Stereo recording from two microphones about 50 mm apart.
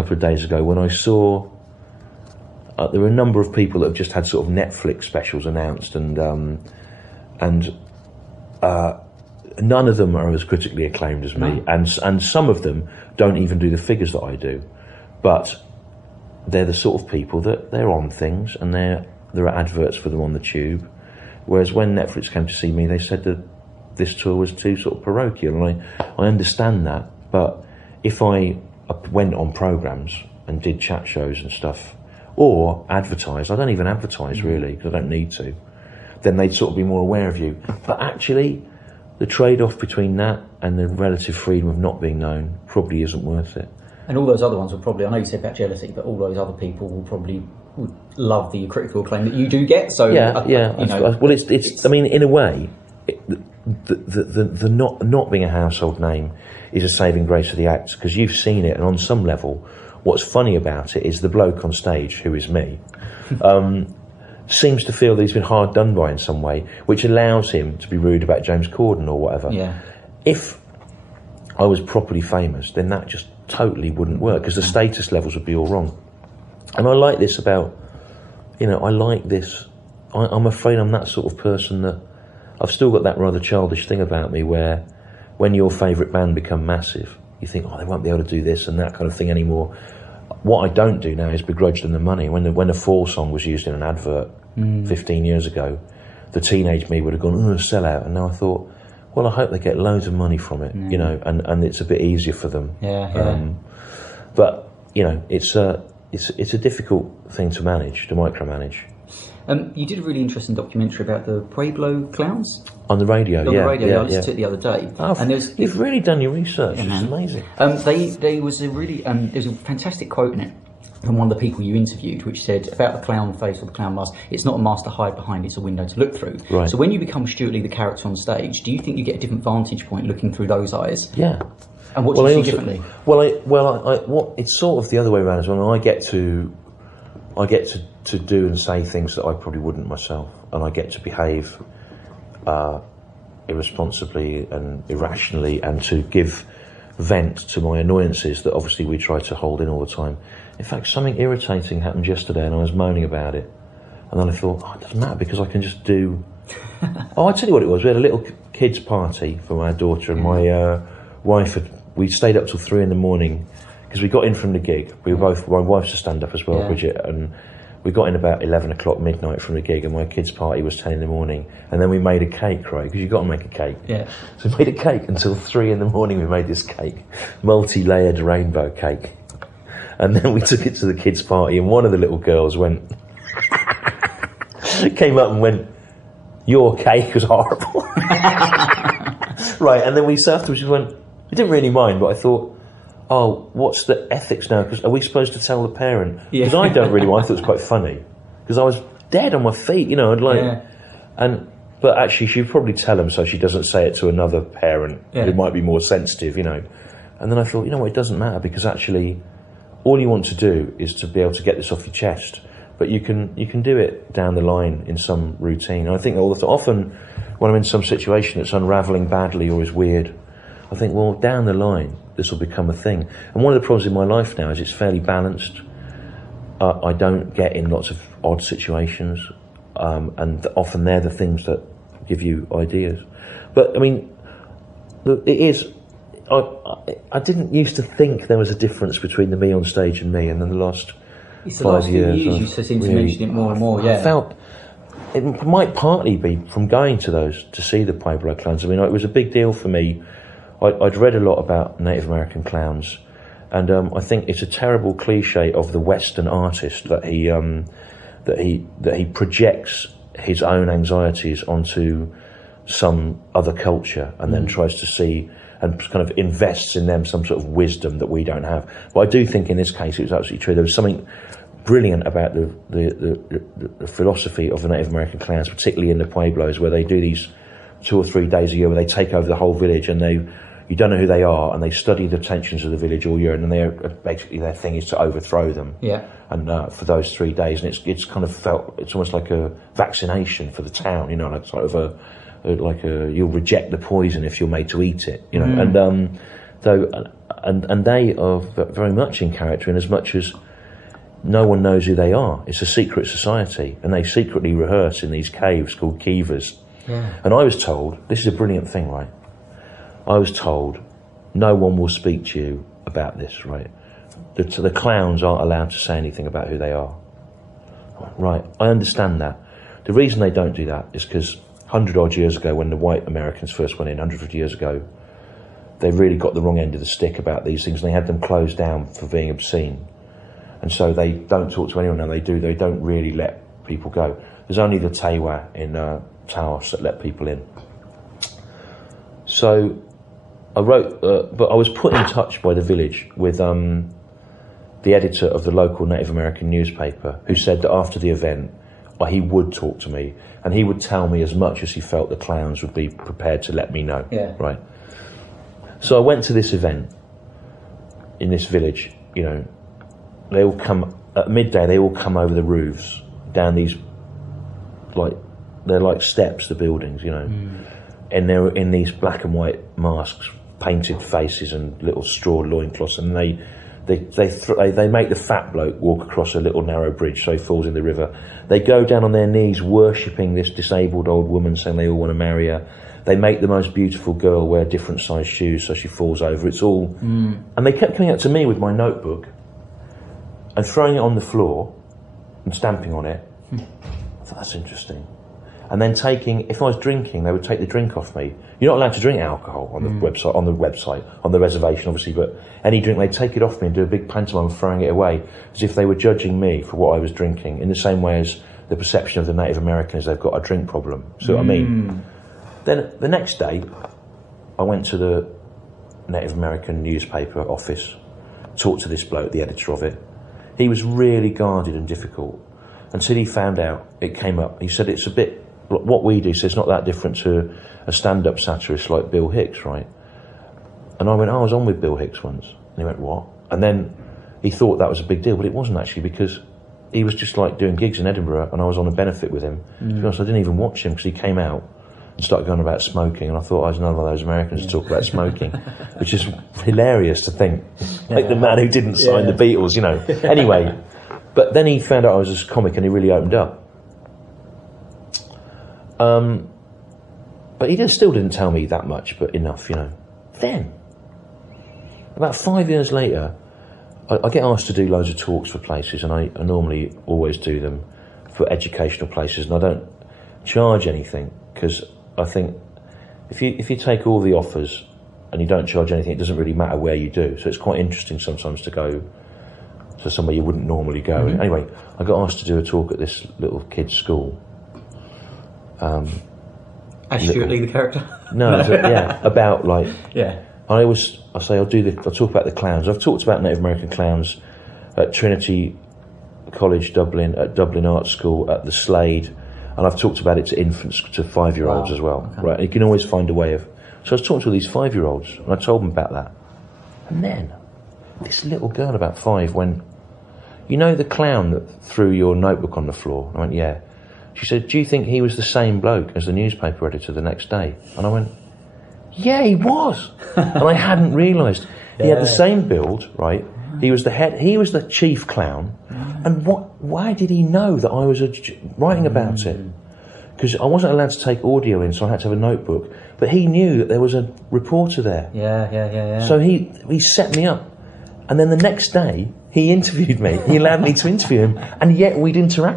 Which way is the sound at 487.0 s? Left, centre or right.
Right.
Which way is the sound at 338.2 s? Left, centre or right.
Left.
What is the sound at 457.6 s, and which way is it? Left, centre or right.
Speech, left.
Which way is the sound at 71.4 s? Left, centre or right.
Left.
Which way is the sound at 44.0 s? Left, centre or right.
Right.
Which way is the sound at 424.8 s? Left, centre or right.
Left.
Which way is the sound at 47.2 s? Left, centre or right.
Right.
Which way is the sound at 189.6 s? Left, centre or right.
Left.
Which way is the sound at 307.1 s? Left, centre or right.
Left.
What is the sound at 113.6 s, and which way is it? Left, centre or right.
Speech, right.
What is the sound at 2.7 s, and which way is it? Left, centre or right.
Speech, left.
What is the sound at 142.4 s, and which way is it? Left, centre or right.
Speech, left.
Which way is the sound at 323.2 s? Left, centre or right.
Left.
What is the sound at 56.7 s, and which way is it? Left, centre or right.
Speech, left.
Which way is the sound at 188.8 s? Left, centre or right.
Left.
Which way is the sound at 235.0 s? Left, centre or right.
Left.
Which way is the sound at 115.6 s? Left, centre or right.
Left.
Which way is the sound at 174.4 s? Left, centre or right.
Left.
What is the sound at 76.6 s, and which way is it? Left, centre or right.
Speech, left.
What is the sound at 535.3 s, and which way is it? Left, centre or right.
Mantra, right.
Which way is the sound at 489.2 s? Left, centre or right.
Left.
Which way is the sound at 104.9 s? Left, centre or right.
Left.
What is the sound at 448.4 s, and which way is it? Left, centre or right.
Speech, left.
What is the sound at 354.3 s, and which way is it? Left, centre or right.
A man's voice, left.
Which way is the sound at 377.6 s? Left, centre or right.
Left.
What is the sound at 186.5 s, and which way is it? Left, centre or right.
Speech, left.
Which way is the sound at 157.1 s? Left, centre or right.
Left.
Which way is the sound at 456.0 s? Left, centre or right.
Left.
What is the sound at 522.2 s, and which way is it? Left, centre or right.
Speech, left.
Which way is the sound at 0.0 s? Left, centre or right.
Left.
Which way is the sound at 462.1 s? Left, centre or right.
Left.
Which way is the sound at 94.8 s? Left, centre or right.
Left.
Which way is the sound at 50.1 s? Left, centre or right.
Left.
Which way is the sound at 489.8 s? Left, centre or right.
Right.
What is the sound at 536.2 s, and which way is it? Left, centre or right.
Speech, left.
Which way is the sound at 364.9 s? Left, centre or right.
Left.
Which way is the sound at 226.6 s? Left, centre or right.
Left.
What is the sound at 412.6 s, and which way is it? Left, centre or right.
Speech, left.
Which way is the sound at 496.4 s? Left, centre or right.
Left.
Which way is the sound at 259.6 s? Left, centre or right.
Left.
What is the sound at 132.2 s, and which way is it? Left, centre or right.
Speech, left.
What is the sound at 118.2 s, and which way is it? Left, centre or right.
Speech, right.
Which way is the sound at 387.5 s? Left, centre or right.
Left.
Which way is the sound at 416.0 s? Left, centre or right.
Left.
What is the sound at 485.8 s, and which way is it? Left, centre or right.
Speech, left.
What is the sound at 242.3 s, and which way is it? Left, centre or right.
Speech, right.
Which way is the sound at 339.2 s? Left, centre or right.
Left.